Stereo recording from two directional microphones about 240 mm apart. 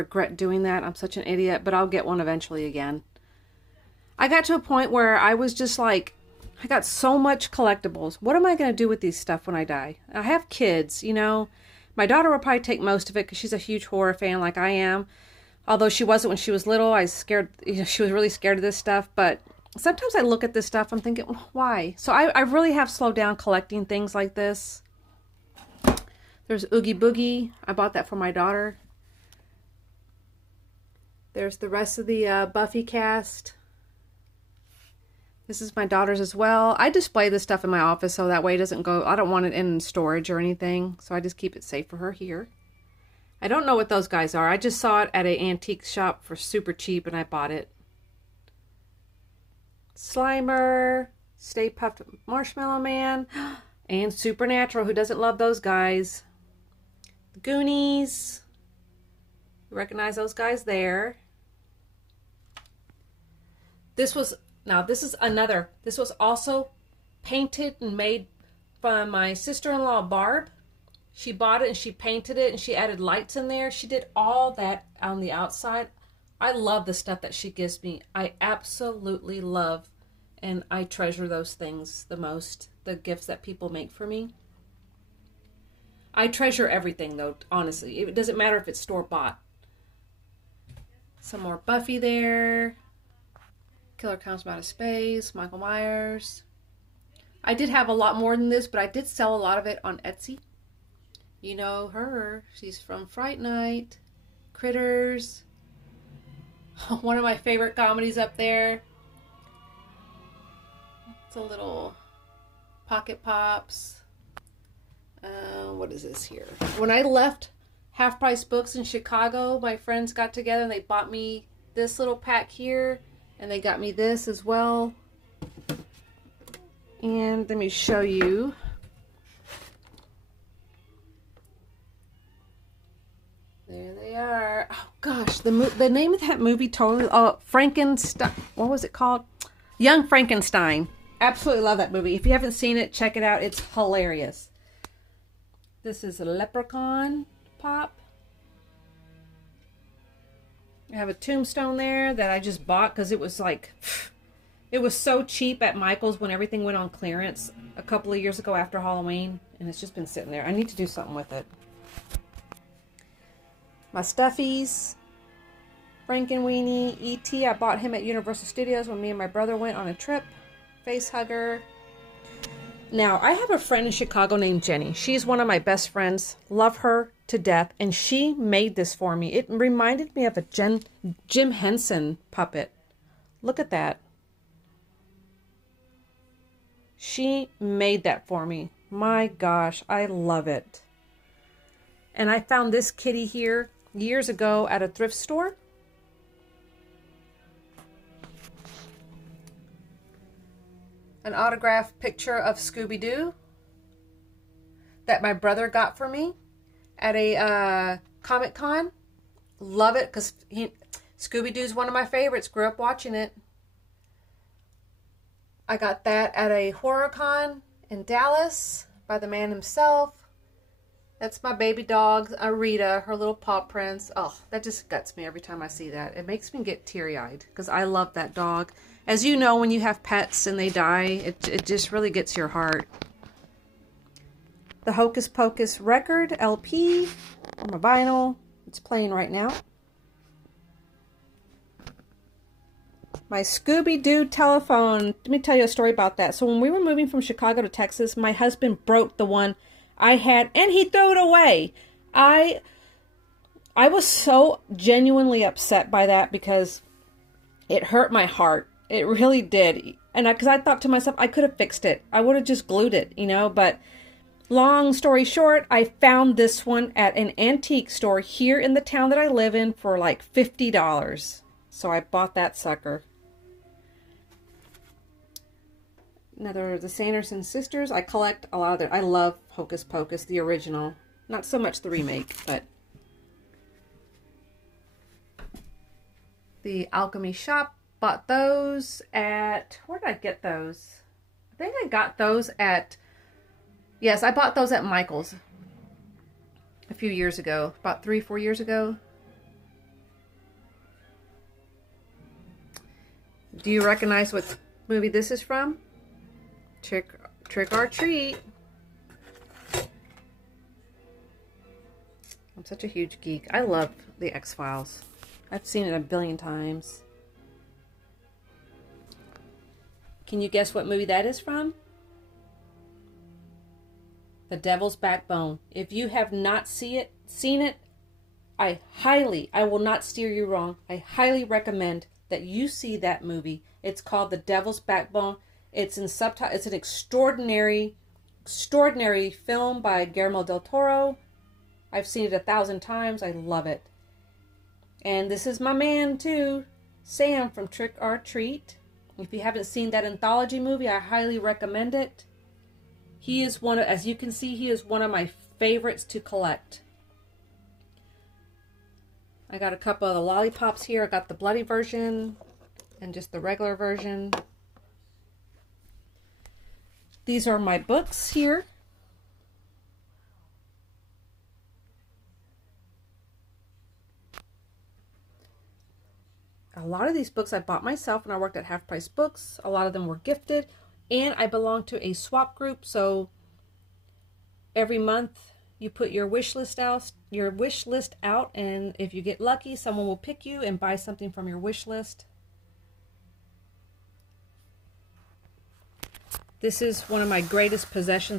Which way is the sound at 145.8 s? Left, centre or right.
Left.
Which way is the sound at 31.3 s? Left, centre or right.
Centre.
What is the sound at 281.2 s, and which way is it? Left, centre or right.
Speech, centre.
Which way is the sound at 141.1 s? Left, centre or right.
Centre.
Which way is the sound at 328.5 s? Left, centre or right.
Centre.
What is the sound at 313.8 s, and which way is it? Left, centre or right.
A woman's voice, centre.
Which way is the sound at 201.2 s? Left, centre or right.
Centre.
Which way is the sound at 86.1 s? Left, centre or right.
Right.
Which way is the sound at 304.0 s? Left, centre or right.
Centre.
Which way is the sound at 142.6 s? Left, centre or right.
Centre.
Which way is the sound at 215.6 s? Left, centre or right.
Centre.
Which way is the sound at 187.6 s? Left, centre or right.
Centre.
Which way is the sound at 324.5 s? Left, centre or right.
Centre.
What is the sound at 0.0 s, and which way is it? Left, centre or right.
Speech, centre.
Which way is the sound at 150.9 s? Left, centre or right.
Left.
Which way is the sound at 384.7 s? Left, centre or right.
Left.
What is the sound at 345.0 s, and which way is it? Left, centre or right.
A woman's voice, centre.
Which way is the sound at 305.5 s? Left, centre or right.
Centre.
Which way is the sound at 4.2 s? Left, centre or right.
Centre.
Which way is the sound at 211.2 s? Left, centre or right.
Centre.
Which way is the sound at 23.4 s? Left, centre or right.
Centre.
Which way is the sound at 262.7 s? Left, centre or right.
Left.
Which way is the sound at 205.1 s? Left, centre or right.
Centre.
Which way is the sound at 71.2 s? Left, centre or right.
Right.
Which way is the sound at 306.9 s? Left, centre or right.
Centre.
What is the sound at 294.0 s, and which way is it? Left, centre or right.
Speech, centre.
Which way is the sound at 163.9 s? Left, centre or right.
Centre.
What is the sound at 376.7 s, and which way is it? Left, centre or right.
Speech, centre.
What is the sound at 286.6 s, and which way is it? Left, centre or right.
Speech, centre.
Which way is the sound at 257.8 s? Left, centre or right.
Left.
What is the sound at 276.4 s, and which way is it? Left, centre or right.
Speech, centre.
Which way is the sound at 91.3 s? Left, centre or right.
Right.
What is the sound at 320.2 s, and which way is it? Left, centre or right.
A woman's voice, left.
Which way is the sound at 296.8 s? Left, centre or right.
Centre.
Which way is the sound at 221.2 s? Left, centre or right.
Centre.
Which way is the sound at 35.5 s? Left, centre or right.
Centre.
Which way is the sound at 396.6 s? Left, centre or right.
Left.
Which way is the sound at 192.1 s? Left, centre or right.
Centre.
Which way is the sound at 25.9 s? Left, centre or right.
Centre.